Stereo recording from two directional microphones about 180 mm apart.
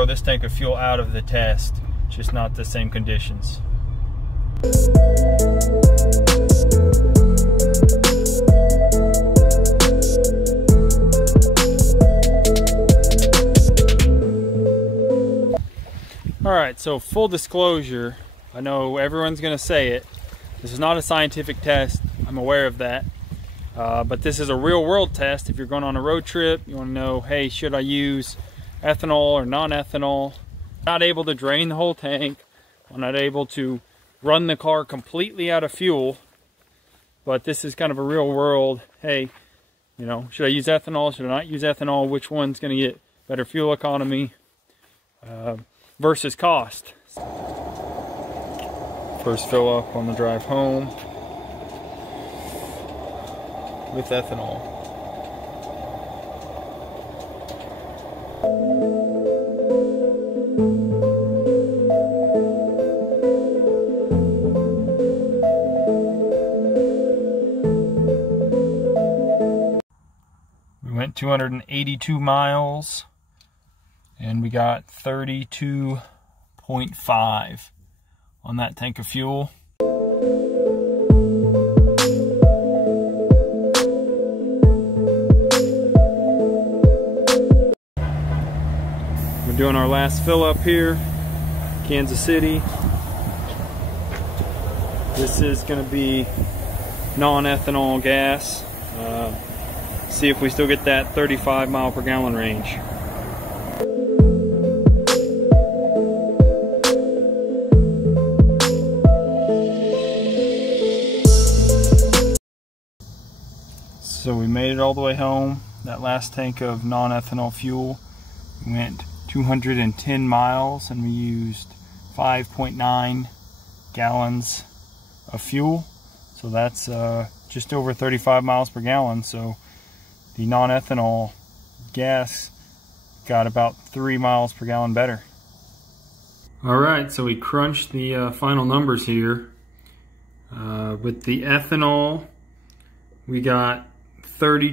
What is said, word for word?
This tank of fuel out of the test, just not the same conditions. Alright, so full disclosure, I know everyone's going to say it, this is not a scientific test, I'm aware of that, uh, but this is a real world test. If you're going on a road trip, you want to know, hey, should I use ethanol or non-ethanol? Not able to drain the whole tank, I'm not able to run the car completely out of fuel, but this is kind of a real world, hey, you know, should I use ethanol, should I not use ethanol, which one's going to get better fuel economy uh, versus cost. First fill up on the drive home with ethanol. We went two hundred eighty-two miles and we got thirty-two point five on that tank of fuel. We're doing our last fill up here, Kansas City. This is going to be non-ethanol gas. Uh, see if we still get that thirty-five mile per gallon range. So we made it all the way home. That last tank of non-ethanol fuel, we went two hundred ten miles and we used five point nine gallons of fuel. So that's uh, just over thirty-five miles per gallon. So the non-ethanol gas got about three miles per gallon better. Alright, so we crunched the uh, final numbers here. Uh, with the ethanol, we got thirty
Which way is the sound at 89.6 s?
Centre (ahead or behind).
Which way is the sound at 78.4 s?
10° left (ahead or behind).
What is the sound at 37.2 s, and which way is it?
Speech, 5° left (ahead or behind).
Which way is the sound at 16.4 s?
5° left (ahead or behind).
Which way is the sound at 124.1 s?
10° left (ahead or behind).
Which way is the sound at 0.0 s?
10° left (ahead or behind).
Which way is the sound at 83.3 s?
Centre (ahead or behind).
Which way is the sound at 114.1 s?
10° left (ahead or behind).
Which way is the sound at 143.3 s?
10° right (ahead or behind).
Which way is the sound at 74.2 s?
5° left (ahead or behind).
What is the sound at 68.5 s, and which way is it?
Music, centre (ahead or behind).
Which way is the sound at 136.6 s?
15° right (ahead or behind).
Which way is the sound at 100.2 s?
Centre (ahead or behind).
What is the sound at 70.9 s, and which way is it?
Speech, 5° left (ahead or behind).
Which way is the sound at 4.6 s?
Centre (ahead or behind).